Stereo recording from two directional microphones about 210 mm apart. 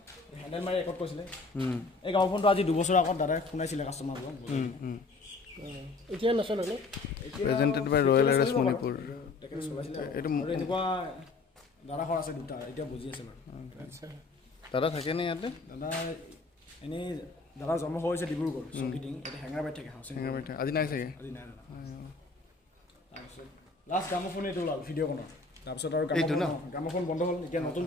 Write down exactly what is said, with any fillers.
handle মাৰি record কৰিছিলে এই গাঁওখনটো আজি দুবছৰ আগত দাদাই শুনাইছিলে কাষ্টমাৰবোৰক এতিয়া নচলে নে প্ৰেজেন্টেড বাই ৰয়েল এয়াৰৱেজ মণিপুৰ তেখেতে চলাইছিলে এইটো এনেকুৱা দাদা ঘৰ আছে দুটা এতিয়া বুজি আছে বাৰু আচ্ছা দাদা থাকে নে ইয়াতে দাদা এনেই দাদা জন্ম হৈছে ডিব্ৰুগড় চকিটিং এটা হেঙাৰ বাই থাকে হাউচিং হেঙাৰ বাই থাকে আজি নাই চাগে আজি নাই দাদা তাৰপিছত লাষ্ট গ্ৰামোফোন এইটো ওলাল ভিডিঅ' কোনৰ তাৰপিছত আৰু গ্ৰামোফোন বন্ধ হ'ল এতিয়া নতুন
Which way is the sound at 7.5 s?
50° left (ahead or behind).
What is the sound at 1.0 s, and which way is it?
Speech, 30° left (ahead or behind).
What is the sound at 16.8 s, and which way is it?
A man's voice, 20° left (ahead or behind).